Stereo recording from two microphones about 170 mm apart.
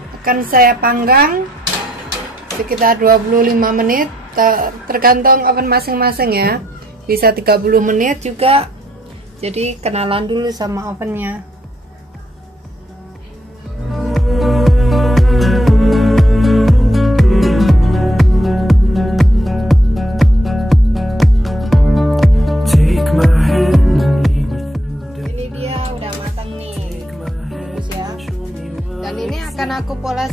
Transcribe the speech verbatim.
Akan saya panggang sekitar dua puluh lima menit, tergantung oven masing-masing ya. Bisa tiga puluh menit juga. Jadi kenalan dulu sama ovennya. Ini dia udah matang nih. Bagus ya. Dan ini akan aku poles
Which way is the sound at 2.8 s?
55° right (ahead or behind).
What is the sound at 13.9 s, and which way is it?
Music, centre (ahead or behind).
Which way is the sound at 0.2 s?
55° right (ahead or behind).